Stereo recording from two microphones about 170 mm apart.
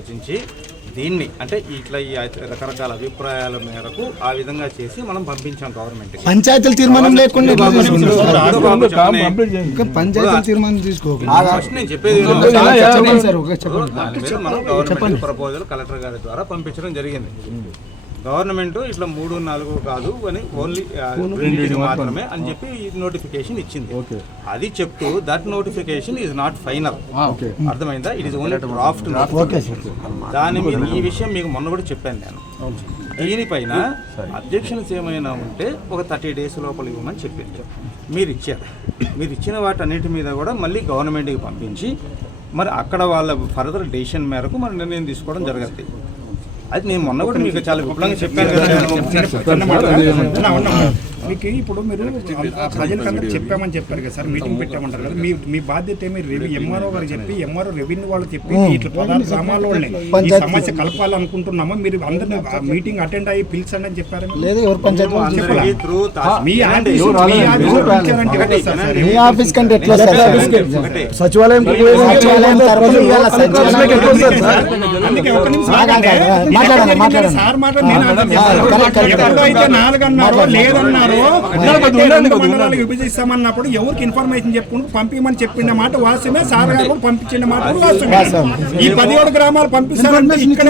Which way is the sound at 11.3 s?
15° right (ahead or behind).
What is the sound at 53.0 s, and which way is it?
A man's voice, 60° right (ahead or behind).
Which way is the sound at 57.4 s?
65° right (ahead or behind).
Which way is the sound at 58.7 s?
70° right (ahead or behind).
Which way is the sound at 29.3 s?
15° left (ahead or behind).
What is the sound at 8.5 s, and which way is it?
Speech, 15° right (ahead or behind).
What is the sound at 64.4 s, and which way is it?
Speech, 35° left (ahead or behind).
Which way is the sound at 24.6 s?
5° right (ahead or behind).